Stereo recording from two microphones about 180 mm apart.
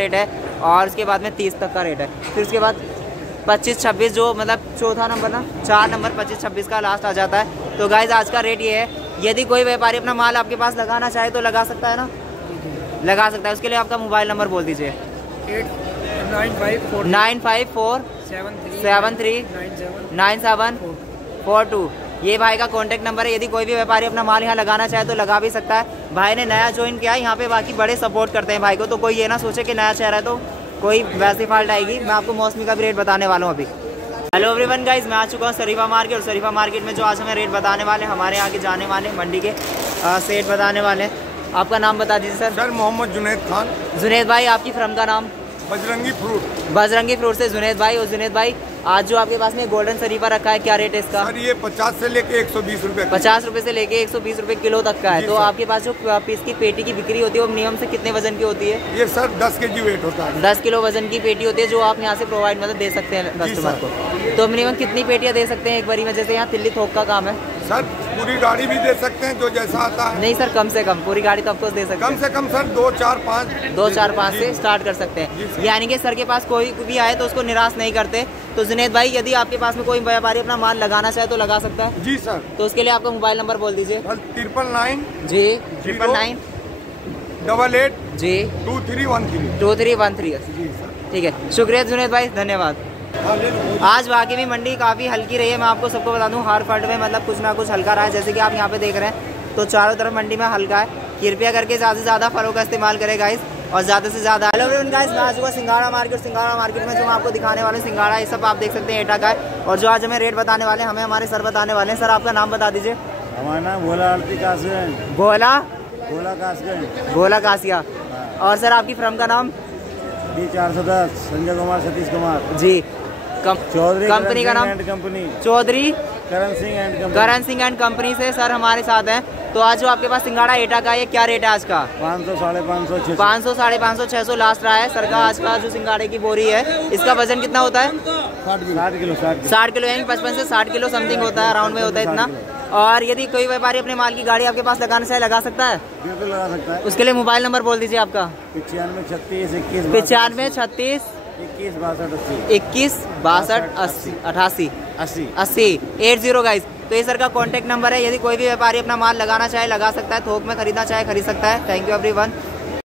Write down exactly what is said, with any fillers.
Rate है और उसके बाद में तीस तक का रेट है। फिर उसके बाद पच्चीस छब्बीस जो मतलब चौथा नंबर ना चार नंबर पच्चीस छब्बीस का लास्ट आ जाता है। तो गाइज आज का रेट ये है, यदि कोई व्यापारी अपना माल आपके पास लगाना चाहे तो लगा सकता है ना, लगा सकता है। उसके लिए आपका मोबाइल नंबर बोल दीजिए। Nine five four seven three nine seven four to ये भाई का कॉन्टैक्ट नंबर है। यदि कोई भी व्यापारी अपना माल यहाँ लगाना चाहे तो लगा भी सकता है। भाई ने नया ज्वाइन किया है यहाँ पे, बाकी बड़े सपोर्ट करते हैं भाई को, तो कोई ये ना सोचे कि नया शहर है तो कोई वैसी फॉल्ट आएगी। मैं आपको मौसमी का भी रेट बताने वाला हूँ अभी। हेलो एवरीवन गाइस, मैं आ चुका हूँ शरीफा मार्केट और शरीफा मार्केट में जो आज हमें रेट बताने वाले हमारे यहाँ के जाने वाले मंडी के सेठ बताने वाले हैं। आपका नाम बता दीजिए सर। सर मोहम्मद जुनैद खान। जुनैद भाई आपकी फर्म का नाम? बजरंगी फ्रूट। बजरंगी फ्रूट से जुनैद भाई। और जुनैद भाई आज जो आपके पास में गोल्डन शरीफा रखा है क्या रेट है इसका? सर ये पचास से लेके एक सौ बीस रुपए पचास रुपए से लेके एक सौ बीस रुपए किलो तक का है। तो आपके पास जो पीस की पेटी की बिक्री होती है वो नियम से कितने वजन की होती है? ये सर दस के जी वेट होता है। दस किलो वजन की पेटी होती है जो आप यहाँ से प्रोवाइड मतलब दे सकते हैं कस्टमर को। तो मिनिमम कितनी पेटियाँ दे सकते हैं एक बारी में? जैसे यहाँ तिल्ली थोक का काम है सर, पूरी गाड़ी भी दे सकते हैं जो जैसा आता है। नहीं सर कम से कम पूरी गाड़ी तो ऑफकोर्स दे सकते हैं। कम से कम सर दो चार पाँच दो चार पाँच से स्टार्ट कर सकते हैं। यानी कि सर के पास कोई भी आए तो उसको निराश नहीं करते। तो जुनैद भाई यदि आपके पास में कोई व्यापारी अपना माल लगाना चाहे तो लगा सकता है? जी सर। तो उसके लिए आपका मोबाइल नंबर बोल दीजिए। Triple nine ji triple nine double eight ji to three one three to three one three ठीक है, शुक्रिया जुनैद भाई, धन्यवाद। आज वाकई में मंडी काफ़ी हल्की रही है। मैं आपको सबको बता दूं हर फर्ड में मतलब कुछ ना कुछ हल्का रहा है। जैसे कि आप यहाँ पे देख रहे हैं तो चारों तरफ मंडी में हल्का है। कृपया करके ज़्यादा से ज़्यादा फलों का इस्तेमाल करें गाइस और ज़्यादा से ज़्यादा। हेलो एवरीवन गाइस, मैं आज हुआ सिंघाड़ा मार्केट। सिंघाड़ा मार्केट में जो मैं आपको दिखाने वाले सिंघाड़ा ये सब आप देख सकते हैं एटा का है। और जो आज हमें रेट बताने वाले हमें हमारे सर बताने वाले हैं। सर आपका नाम बता दीजिए। हमारा नाम गोला गोला गोला कासिया गोला कासिया और सर आपकी फर्म का नाम? डी चार सौ दस संजय कुमार सतीश कुमार जी। चौधरी कंपनी का नाम? Company Chaudhary Karan Singh and company Karan Singh and company से सर हमारे साथ हैं। तो आज जो आपके पास सिंघाड़ा एटा का ये क्या रेट है आज का? पाँच सौ साढ़े पाँच सौ पाँच सौ साढ़े पाँच सौ छः सौ लास्ट रहा है सर का आज का जो सिंघाड़े की बोरी है। इसका वजन कितना होता है? साठ किलो साठ किलो यानी पचपन से साठ किलो समथिंग होता है, अराउंड में होता है इतना। और यदि कोई व्यापारी अपने माल की गाड़ी आपके पास लगाना चाहे लगा सकता है? बिल्कुल लगा सकता है। उसके लिए मोबाइल नंबर बोल दीजिए आपका। पिचानवे छत्तीस इक्कीस पिचानवे छत्तीस इक्कीस बासठ अस्सी इक्कीस बासठ अस्सी अठासी अस्सी अस्सी एट जीरो गाइज। तो ये सर का कॉन्टैक्ट नंबर है। यदि कोई भी व्यापारी अपना माल लगाना चाहे लगा सकता है, थोक में खरीदना चाहे खरीद सकता है। Thank you everyone.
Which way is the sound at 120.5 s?
15° right (ahead or behind).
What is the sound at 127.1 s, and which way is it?
Speech, 5° left (ahead or behind).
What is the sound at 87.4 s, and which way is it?
Speech, centre (ahead or behind).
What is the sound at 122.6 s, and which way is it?
Speech, 15° left (ahead or behind).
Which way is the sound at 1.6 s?
10° right (ahead or behind).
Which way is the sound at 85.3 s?
20° left (ahead or behind).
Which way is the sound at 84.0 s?
10° left (ahead or behind).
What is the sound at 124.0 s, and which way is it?
Speech, 5° left (ahead or behind).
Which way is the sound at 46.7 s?
Centre (ahead or behind).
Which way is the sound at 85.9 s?
5° left (ahead or behind).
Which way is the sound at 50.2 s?
5° right (ahead or behind).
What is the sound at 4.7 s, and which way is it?
Speech, 15° right (ahead or behind).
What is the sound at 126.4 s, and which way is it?
Speech, 10° right (ahead or behind).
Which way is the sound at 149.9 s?
10° left (ahead or behind).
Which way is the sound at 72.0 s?
5° left (ahead or behind).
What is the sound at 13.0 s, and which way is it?
A man's voice, 5° left (ahead or behind).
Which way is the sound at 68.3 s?
Centre (ahead or behind).